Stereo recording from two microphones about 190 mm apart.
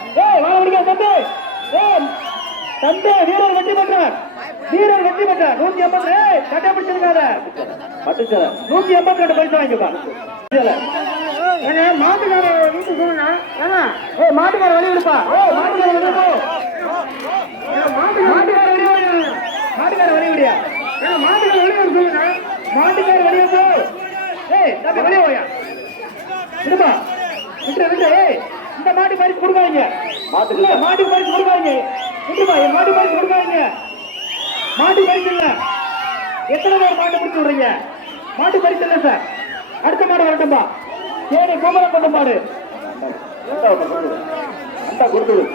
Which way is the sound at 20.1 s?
50° left (ahead or behind).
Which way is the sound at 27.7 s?
55° left (ahead or behind).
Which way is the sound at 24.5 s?
50° left (ahead or behind).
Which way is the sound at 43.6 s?
40° left (ahead or behind).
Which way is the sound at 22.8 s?
50° left (ahead or behind).